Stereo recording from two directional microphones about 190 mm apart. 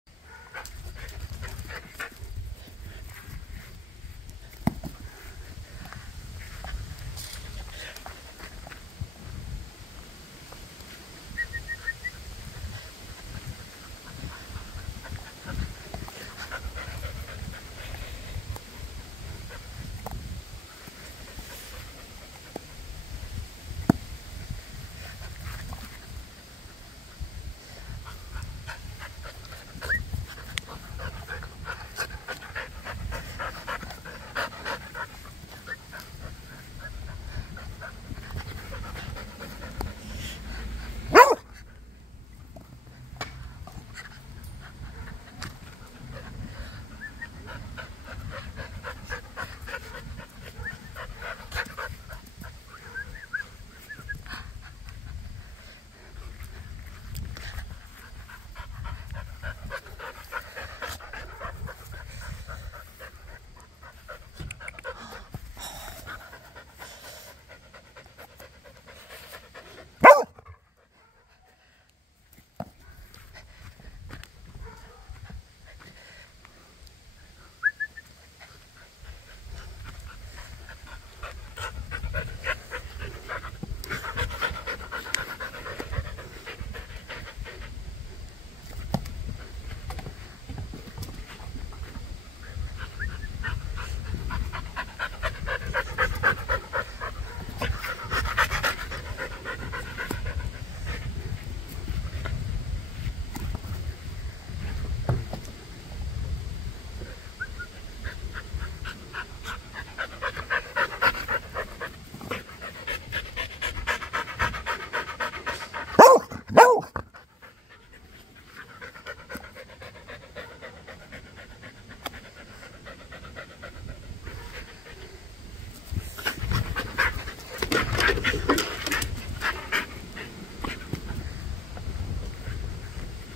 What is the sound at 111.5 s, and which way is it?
Dog, 10° right (ahead or behind).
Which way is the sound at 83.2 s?
Centre (ahead or behind).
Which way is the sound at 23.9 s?
15° right (ahead or behind).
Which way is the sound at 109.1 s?
5° right (ahead or behind).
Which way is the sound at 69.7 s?
10° right (ahead or behind).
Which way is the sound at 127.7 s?
Centre (ahead or behind).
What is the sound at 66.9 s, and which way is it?
Pant, 20° right (ahead or behind).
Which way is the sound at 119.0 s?
5° right (ahead or behind).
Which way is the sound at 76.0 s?
15° right (ahead or behind).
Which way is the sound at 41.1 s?
10° right (ahead or behind).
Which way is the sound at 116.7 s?
20° right (ahead or behind).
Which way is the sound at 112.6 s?
25° left (ahead or behind).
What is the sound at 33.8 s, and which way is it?
Dog, 10° right (ahead or behind).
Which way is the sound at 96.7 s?
15° right (ahead or behind).